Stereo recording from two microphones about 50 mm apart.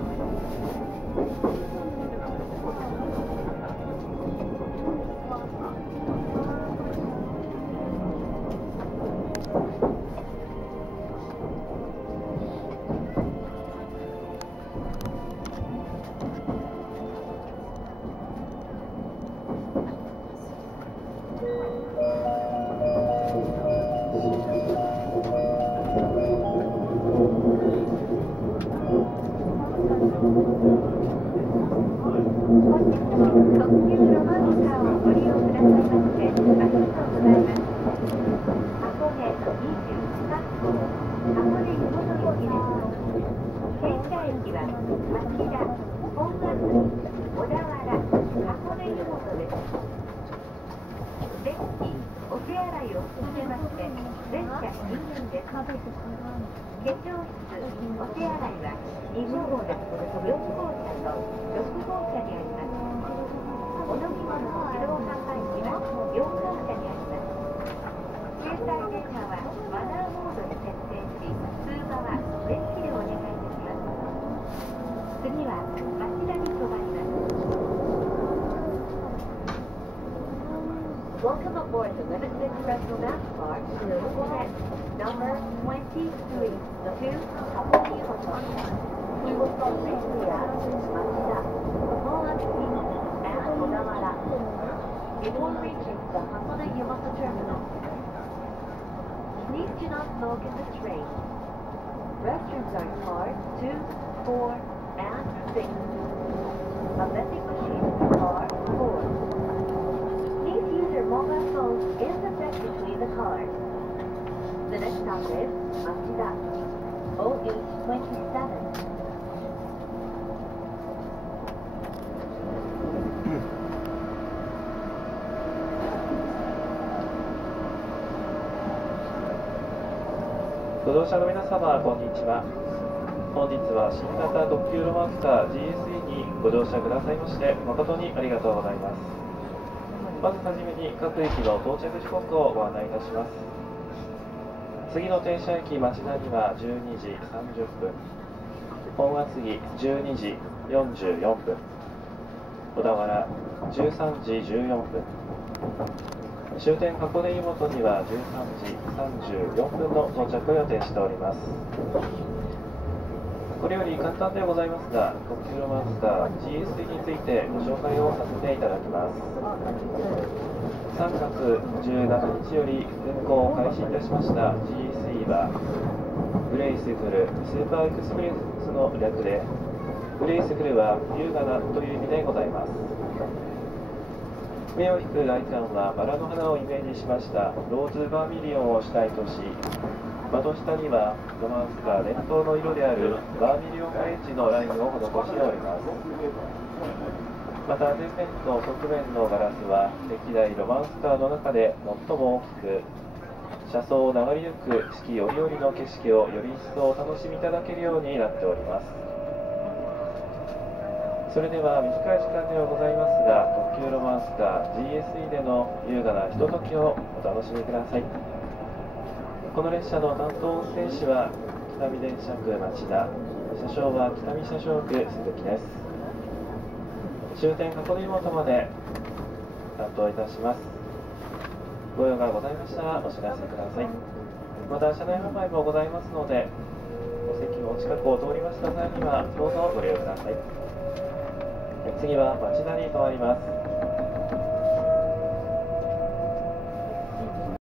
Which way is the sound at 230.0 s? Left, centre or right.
Left.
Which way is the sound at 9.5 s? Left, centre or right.
Centre.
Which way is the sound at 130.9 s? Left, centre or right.
Centre.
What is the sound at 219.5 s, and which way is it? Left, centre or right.
A man's voice, centre.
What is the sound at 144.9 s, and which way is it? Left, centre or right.
Speech, centre.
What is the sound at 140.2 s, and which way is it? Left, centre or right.
Speech, centre.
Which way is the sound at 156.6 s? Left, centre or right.
Centre.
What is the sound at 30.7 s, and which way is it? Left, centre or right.
Speech, centre.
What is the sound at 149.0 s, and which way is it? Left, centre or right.
Speech, centre.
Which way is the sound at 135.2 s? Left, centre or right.
Centre.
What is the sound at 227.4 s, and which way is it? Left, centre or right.
Speech, centre.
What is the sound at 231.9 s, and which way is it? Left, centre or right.
Speech, centre.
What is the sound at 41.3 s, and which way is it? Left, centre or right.
Vehicle, centre.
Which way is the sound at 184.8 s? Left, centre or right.
Centre.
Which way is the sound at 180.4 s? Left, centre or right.
Centre.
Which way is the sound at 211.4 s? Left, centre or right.
Centre.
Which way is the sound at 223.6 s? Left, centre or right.
Centre.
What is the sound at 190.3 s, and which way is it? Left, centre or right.
Speech, centre.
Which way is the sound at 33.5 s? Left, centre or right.
Centre.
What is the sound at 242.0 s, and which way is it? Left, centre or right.
Speech, centre.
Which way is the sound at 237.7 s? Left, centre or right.
Centre.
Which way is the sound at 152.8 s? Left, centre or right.
Centre.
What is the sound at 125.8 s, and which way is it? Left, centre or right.
Vehicle, centre.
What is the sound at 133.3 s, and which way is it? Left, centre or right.
Speech, centre.